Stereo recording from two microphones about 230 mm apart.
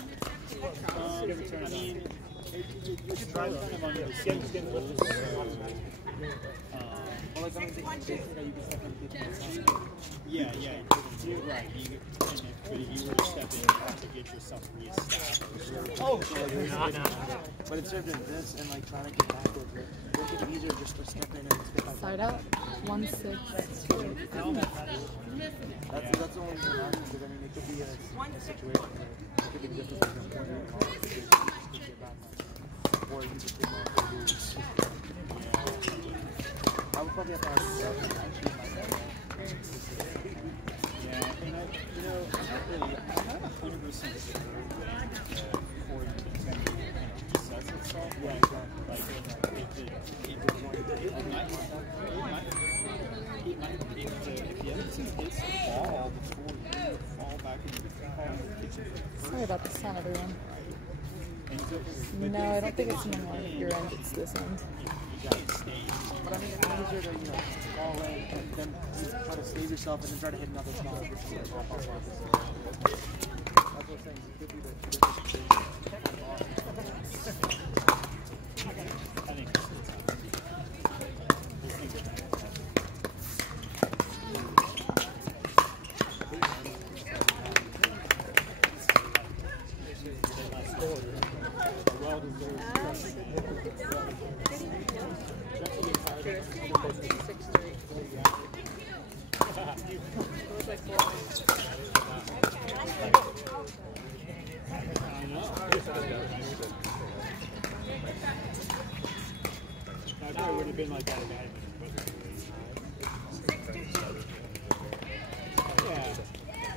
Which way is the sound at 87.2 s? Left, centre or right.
Right.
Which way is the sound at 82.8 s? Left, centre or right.
Right.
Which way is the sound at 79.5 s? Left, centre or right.
Right.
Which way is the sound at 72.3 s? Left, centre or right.
Centre.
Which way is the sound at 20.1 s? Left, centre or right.
Right.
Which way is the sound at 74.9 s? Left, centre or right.
Centre.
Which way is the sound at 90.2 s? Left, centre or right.
Right.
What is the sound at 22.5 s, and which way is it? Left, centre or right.
Chop, right.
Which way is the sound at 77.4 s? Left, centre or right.
Centre.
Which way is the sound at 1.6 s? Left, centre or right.
Right.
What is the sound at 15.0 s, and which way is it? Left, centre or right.
Speech, centre.